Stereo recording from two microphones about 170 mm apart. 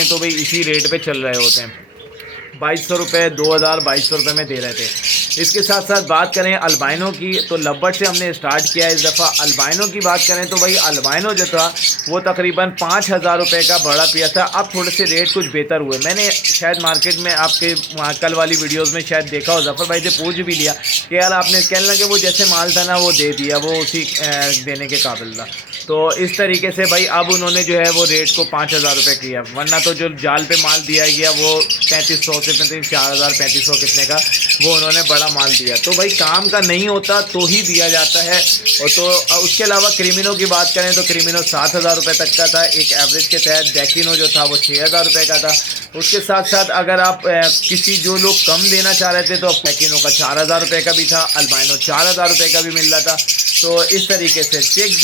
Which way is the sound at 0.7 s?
5° left (ahead or behind).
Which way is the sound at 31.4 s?
10° left (ahead or behind).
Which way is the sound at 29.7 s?
15° left (ahead or behind).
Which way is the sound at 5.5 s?
5° left (ahead or behind).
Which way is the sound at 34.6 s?
10° left (ahead or behind).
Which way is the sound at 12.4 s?
5° left (ahead or behind).